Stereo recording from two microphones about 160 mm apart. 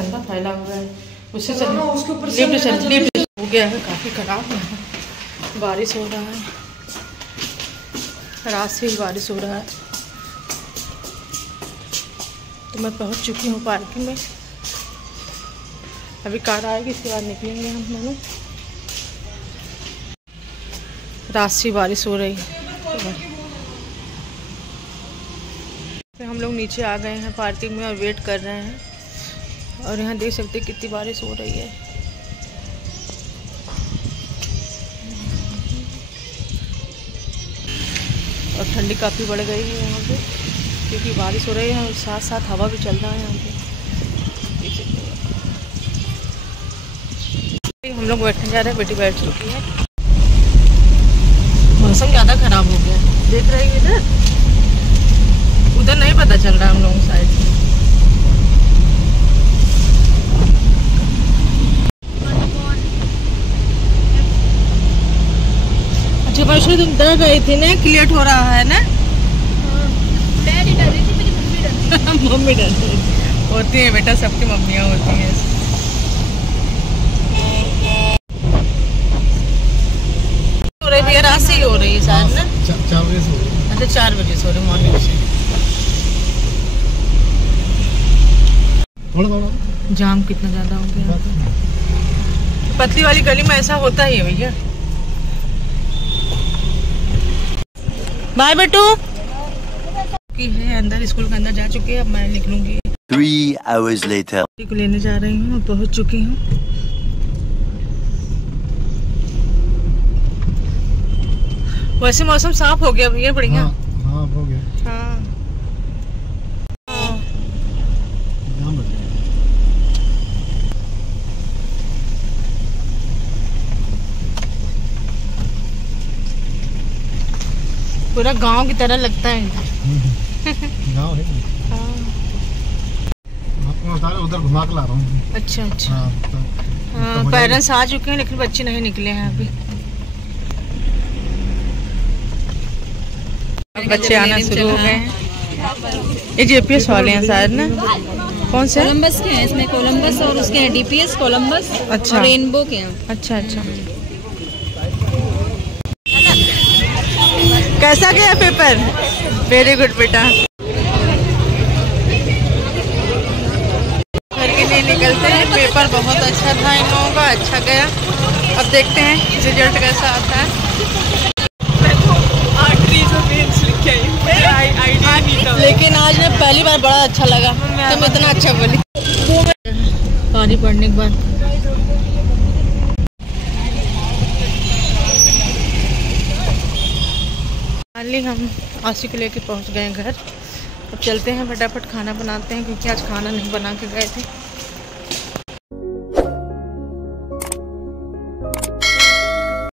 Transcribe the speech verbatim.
फैला हुआ है उससे उसके ऊपर लिफ्ट लिफ्ट हो गया है, काफ़ी खराब है। बारिश हो रहा है, रात से ही बारिश हो रहा है। तो मैं पहुंच चुकी हूँ पार्किंग में। अभी कार आएगी इसके बाद निकलेंगे हम दोनों। रात से बारिश हो रही है तो हम लोग नीचे आ गए हैं पार्किंग में और वेट कर रहे हैं। और यहाँ देख सकते हैं कितनी बारिश हो रही है। और ठंडी काफ़ी बढ़ गई है यहाँ पे क्योंकि बारिश हो रही है और साथ साथ हवा भी चल रहा है यहाँ पे। हम लोग बैठने जा रहे हैं, बेटी बैठ चुकी है। मौसम ज़्यादा ख़राब हो गया, देख रही है इधर उधर नहीं पता चल रहा हम लोगों साइड से। अच्छा परसों तुम डर गई थी ना कि लेट हो रहा है ना? मैं नहीं डर रही थी, मेरी मम्मी डर रही थी। मम्मी डर रही थी, होती है बेटा, सबकी मम्मियाँ होती हैं। हो रही भैया रात से ही हो रही है शायद ना? चार बजे से हो रही है। अच्छा चार बजे से हो रही मॉर्निंग से। थोड़ा थोड़ा जाम कितना ज़्यादा हो गया। पतली वाली गली में ऐसा होता ही है भैया। बाय बेटू की है अंदर, स्कूल के अंदर जा चुकी है। अब मैं निकलूंगी। Three hours later. को लेने जा रही हूँ, पहुँच चुकी हूँ। वैसे मौसम साफ हो गया भैया, बढ़िया। हाँ, हाँ, हो गया। हाँ। पूरा गांव की तरह लगता है गांव है। हाँ। आपको बता रहा उधर घुमा के ला रहा हूँ। अच्छा अच्छा। हाँ, तो, हाँ, पेरेंट्स आ चुके हैं लेकिन बच्चे नहीं निकले हैं अभी। बच्चे आना शुरू हो गए हैं। ये जीपीएस वाले हैं शायद ना? कौन से? कोलंबस के हैं इसमें, कोलंबस और उसके हैं डीपीएस, कोलंबस। अच्छा। और रेनबो के हैं। अच्छा अच्छा। कैसा गया पेपर? वेरी गुड बेटा। घर के लिए निकलते हैं। पेपर बहुत अच्छा था इन लोगों का, अच्छा गया। अब देखते हैं रिजल्ट कैसा आता है। लेकिन आज मैं पहली बार बड़ा अच्छा लगा, तुम इतना अच्छा बोली। पानी पड़ने के बाद हम आशी को लेके पहुंच गए घर। अब चलते हैं फटाफट खाना बनाते हैं क्योंकि आज खाना नहीं बना के गए थे।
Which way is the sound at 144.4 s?
70° left (ahead or behind).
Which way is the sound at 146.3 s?
5° left (ahead or behind).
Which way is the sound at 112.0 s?
Centre (ahead or behind).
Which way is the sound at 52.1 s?
5° left (ahead or behind).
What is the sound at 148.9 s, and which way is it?
A woman's voice, 70° left (ahead or behind).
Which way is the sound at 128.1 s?
5° left (ahead or behind).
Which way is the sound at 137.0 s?
5° left (ahead or behind).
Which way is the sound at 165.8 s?
Centre (ahead or behind).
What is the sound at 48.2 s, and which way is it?
Speech, 10° left (ahead or behind).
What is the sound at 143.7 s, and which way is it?
Speech, 5° left (ahead or behind).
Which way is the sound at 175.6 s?
25° left (ahead or behind).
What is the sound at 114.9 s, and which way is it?
Vehicle, centre (ahead or behind).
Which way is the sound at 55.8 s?
5° left (ahead or behind).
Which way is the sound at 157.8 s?
20° left (ahead or behind).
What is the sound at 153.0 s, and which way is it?
Speech, centre (ahead or behind).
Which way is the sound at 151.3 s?
20° left (ahead or behind).